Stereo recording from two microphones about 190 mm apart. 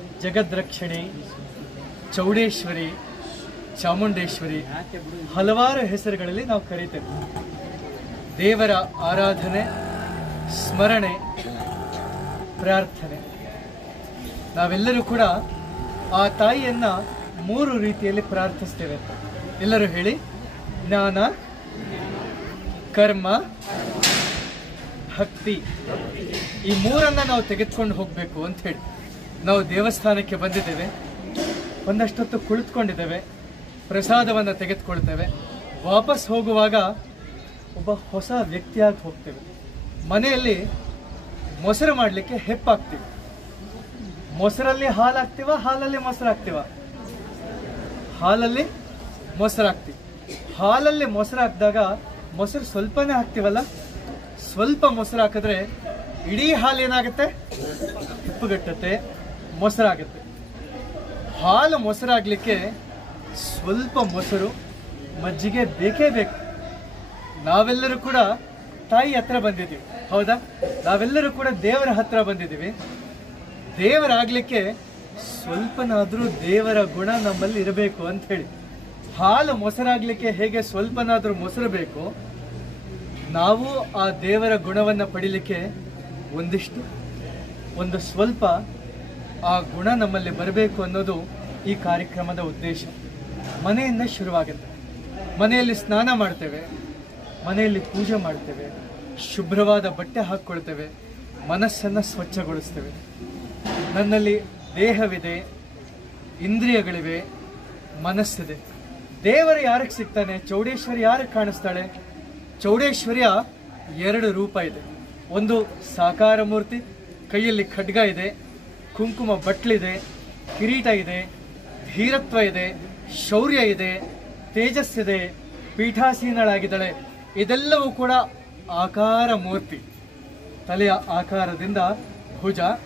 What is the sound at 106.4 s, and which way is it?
A man's voice, 5° left (ahead or behind).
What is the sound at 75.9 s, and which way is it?
A man's voice, 5° left (ahead or behind).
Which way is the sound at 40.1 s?
5° left (ahead or behind).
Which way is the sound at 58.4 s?
Centre (ahead or behind).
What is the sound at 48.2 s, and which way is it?
A man's voice, 5° left (ahead or behind).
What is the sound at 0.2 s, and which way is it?
Speech, 5° left (ahead or behind).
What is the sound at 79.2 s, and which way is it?
A man's voice, 5° left (ahead or behind).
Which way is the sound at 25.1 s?
5° left (ahead or behind).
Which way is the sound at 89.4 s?
5° left (ahead or behind).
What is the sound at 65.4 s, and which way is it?
A man's voice, 5° left (ahead or behind).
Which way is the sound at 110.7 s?
5° left (ahead or behind).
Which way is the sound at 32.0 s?
5° left (ahead or behind).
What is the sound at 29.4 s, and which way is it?
Speech, centre (ahead or behind).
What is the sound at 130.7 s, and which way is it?
A man's voice, centre (ahead or behind).